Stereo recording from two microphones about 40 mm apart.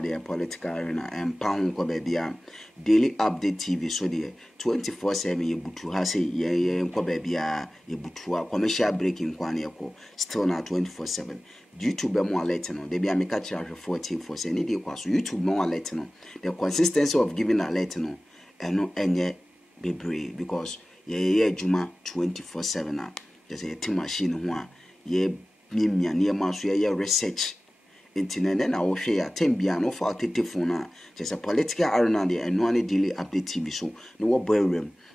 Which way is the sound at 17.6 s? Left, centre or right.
Centre.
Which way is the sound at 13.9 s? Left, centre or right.
Centre.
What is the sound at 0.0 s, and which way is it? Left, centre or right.
Speech, centre.